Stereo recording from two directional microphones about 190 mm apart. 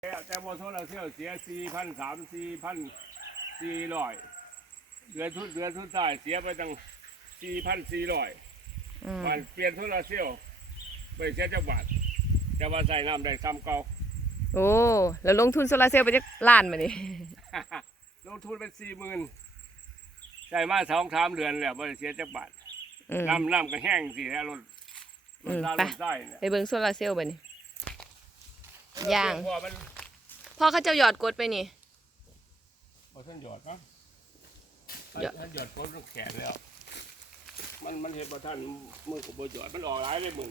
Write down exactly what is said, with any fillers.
แต่พอโซลาร์เซลล์เสียสี่พันสามสี่พันสี่ร้อยเดือนทุนเดือนทุนท้ายเสียไปตั้งสี่พันสี่ร้อยมันเปลี่ยนโซลาร์เซลล์ไปเสียจักบาทแต่ว่าใส่น้ำได้ซ้ำเก่าโอ้แล้วลงทุนโซลาร์เซลล์ไปจะล้านมานี่ ลงทุนเป็นสี่หมื่นใส่มาสองสามเดือนแล้วไปเสียจักบาทน้ำน้ำก็แห้งสิแล้วรถรถได้รถได้ไปเบิ้งโซลาร์เซลล์ไปนี่ย่างพ่อเขาจะหยอดกดไปนี่พอท่านหยอดปะท่านหยอดกดต้องแขนแล้วมันมันเห็นพอท่านมือกับโบหยอดมันออกหลายเลยมึง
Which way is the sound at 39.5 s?
20° right (ahead or behind).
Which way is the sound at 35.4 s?
55° left (ahead or behind).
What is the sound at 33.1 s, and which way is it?
Speech, 30° left (ahead or behind).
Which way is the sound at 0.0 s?
10° right (ahead or behind).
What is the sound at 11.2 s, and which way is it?
Speech, 60° right (ahead or behind).